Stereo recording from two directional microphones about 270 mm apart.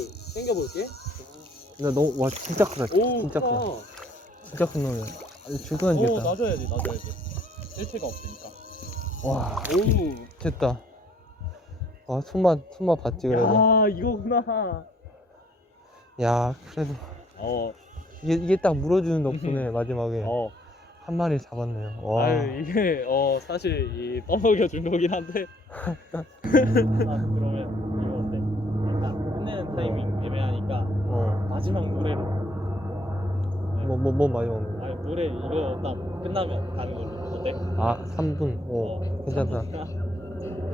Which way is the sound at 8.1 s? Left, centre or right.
Left.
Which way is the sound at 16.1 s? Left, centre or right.
Centre.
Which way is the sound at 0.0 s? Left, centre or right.
Left.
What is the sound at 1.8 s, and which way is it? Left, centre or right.
Speech, centre.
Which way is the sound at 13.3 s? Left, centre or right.
Left.